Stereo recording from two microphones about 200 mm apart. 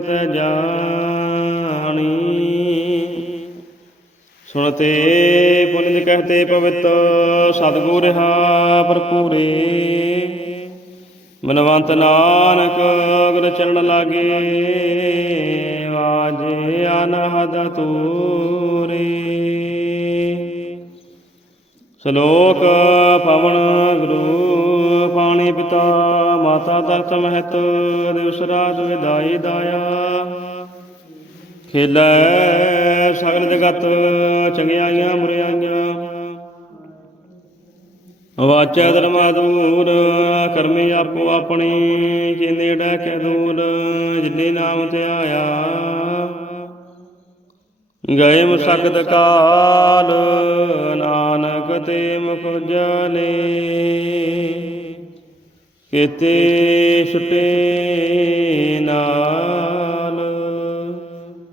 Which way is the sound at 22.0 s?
35° left (ahead or behind).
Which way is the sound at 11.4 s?
35° left (ahead or behind).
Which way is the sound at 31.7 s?
30° left (ahead or behind).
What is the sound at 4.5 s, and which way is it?
Mantra, 35° left (ahead or behind).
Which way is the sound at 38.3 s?
30° left (ahead or behind).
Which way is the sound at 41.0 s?
35° left (ahead or behind).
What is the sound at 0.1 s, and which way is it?
Mantra, 35° left (ahead or behind).